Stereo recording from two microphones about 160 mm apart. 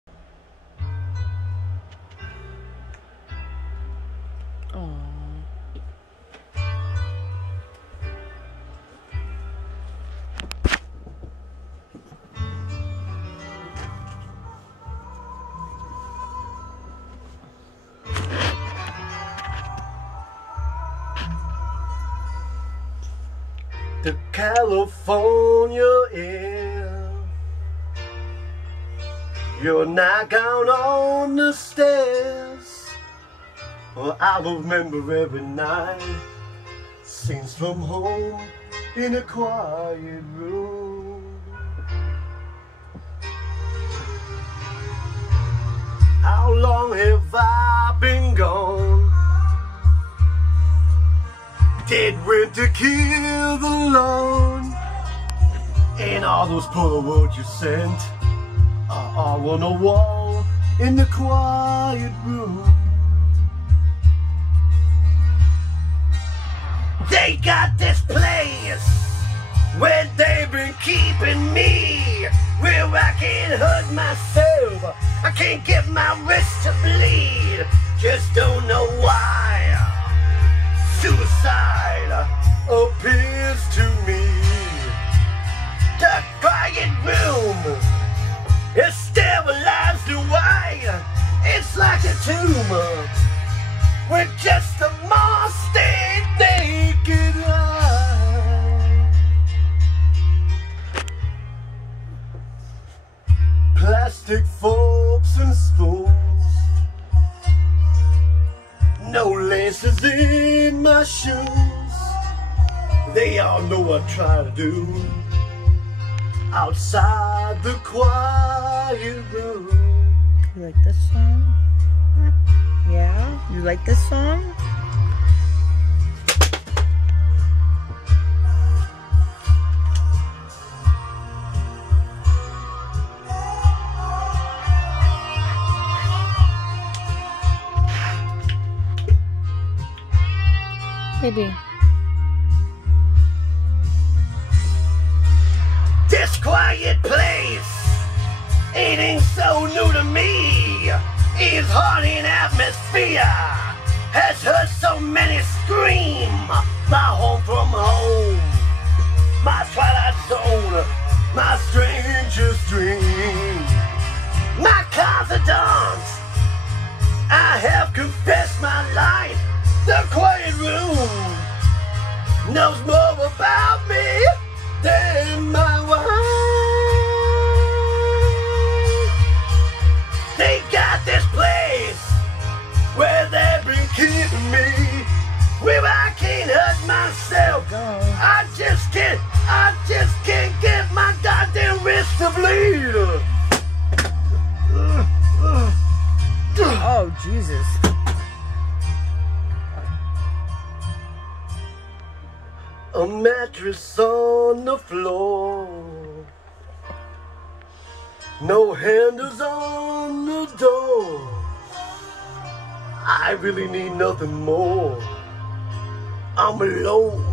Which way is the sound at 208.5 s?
10° right (ahead or behind).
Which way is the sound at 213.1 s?
5° right (ahead or behind).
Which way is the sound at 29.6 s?
5° right (ahead or behind).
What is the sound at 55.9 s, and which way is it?
Music, 5° right (ahead or behind).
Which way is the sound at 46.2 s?
Centre (ahead or behind).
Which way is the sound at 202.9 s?
5° right (ahead or behind).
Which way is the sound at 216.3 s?
5° right (ahead or behind).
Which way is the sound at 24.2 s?
10° right (ahead or behind).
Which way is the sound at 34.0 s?
5° right (ahead or behind).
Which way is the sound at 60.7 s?
15° left (ahead or behind).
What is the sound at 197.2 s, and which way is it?
Music, 30° left (ahead or behind).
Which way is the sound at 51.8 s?
10° right (ahead or behind).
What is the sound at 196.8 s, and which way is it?
Music, 10° left (ahead or behind).